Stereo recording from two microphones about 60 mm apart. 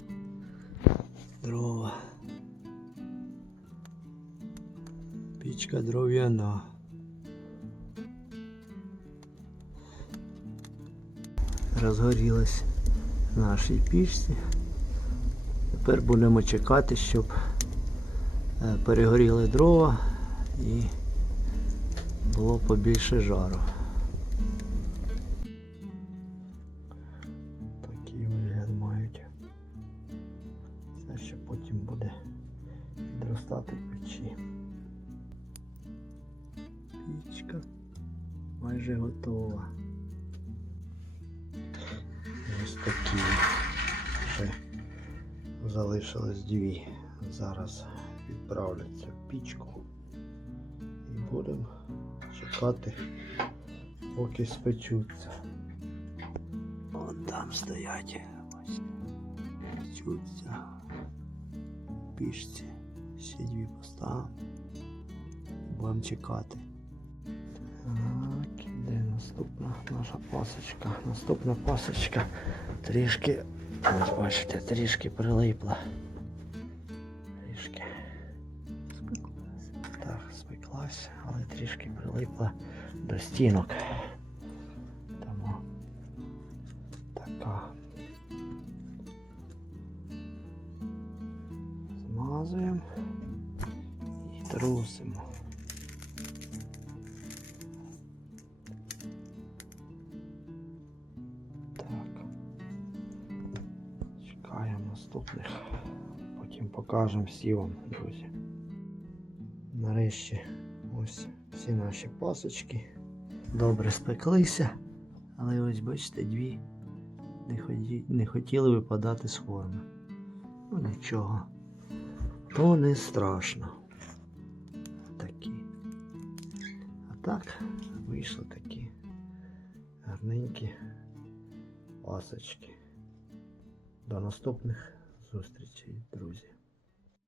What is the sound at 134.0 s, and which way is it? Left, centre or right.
Speech, centre.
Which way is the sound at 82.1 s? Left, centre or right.
Centre.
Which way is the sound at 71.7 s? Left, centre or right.
Centre.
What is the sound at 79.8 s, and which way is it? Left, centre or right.
Music, centre.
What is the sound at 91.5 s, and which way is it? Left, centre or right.
Music, centre.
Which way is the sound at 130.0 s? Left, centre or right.
Left.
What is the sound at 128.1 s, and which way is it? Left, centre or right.
Music, centre.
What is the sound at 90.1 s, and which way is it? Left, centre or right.
Music, centre.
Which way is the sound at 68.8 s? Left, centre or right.
Left.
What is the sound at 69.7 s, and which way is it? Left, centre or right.
Speech, centre.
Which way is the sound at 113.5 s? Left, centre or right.
Left.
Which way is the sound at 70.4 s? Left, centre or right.
Left.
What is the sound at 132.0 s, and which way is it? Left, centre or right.
Speech, left.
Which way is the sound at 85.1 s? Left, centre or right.
Centre.